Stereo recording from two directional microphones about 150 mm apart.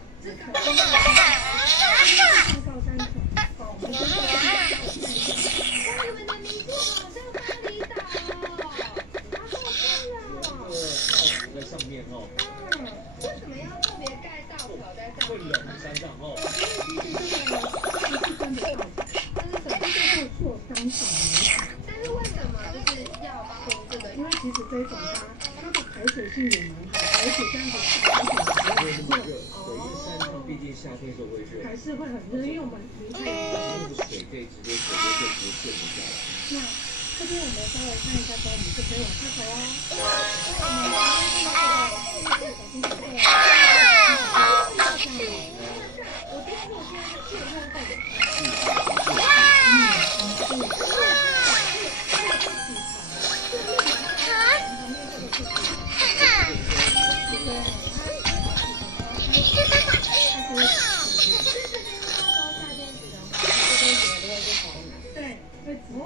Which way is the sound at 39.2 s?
10° right (ahead or behind).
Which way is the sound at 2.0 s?
10° right (ahead or behind).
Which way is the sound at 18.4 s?
10° right (ahead or behind).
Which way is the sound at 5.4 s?
10° right (ahead or behind).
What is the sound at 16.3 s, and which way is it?
Music, 20° left (ahead or behind).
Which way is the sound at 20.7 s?
10° right (ahead or behind).